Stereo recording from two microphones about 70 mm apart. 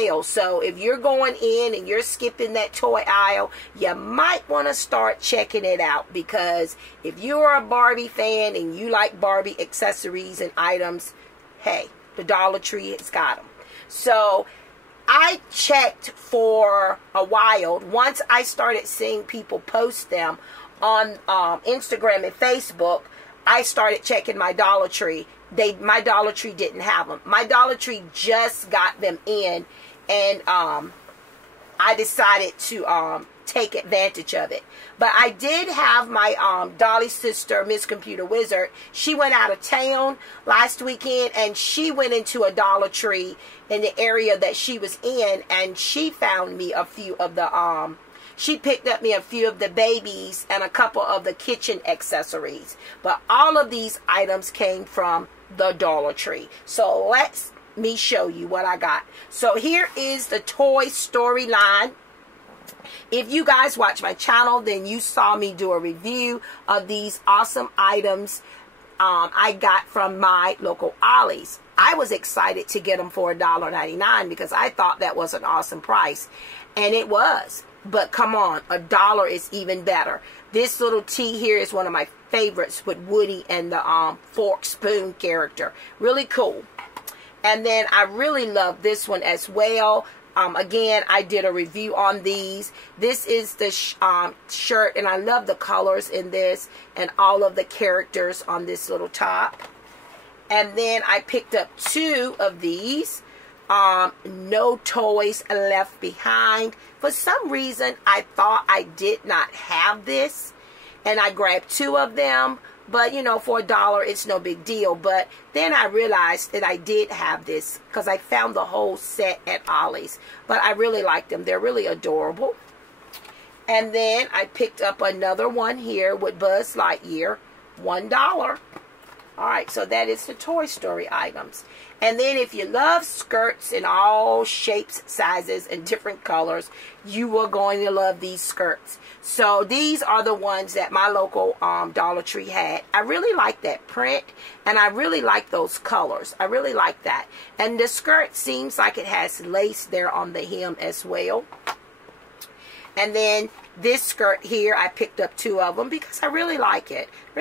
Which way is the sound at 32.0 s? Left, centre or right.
Left.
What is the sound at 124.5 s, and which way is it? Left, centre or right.
Speech, left.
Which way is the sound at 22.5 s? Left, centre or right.
Left.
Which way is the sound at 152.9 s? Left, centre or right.
Left.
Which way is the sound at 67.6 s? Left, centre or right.
Left.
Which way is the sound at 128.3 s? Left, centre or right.
Left.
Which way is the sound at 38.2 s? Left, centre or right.
Left.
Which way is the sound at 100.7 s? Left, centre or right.
Left.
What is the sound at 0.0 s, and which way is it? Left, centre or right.
Speech, left.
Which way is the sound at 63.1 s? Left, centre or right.
Left.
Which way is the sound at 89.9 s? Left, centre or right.
Left.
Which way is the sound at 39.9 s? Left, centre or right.
Left.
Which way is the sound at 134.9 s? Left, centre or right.
Left.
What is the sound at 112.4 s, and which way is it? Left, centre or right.
Speech, left.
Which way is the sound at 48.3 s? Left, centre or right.
Left.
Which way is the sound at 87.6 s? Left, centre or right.
Left.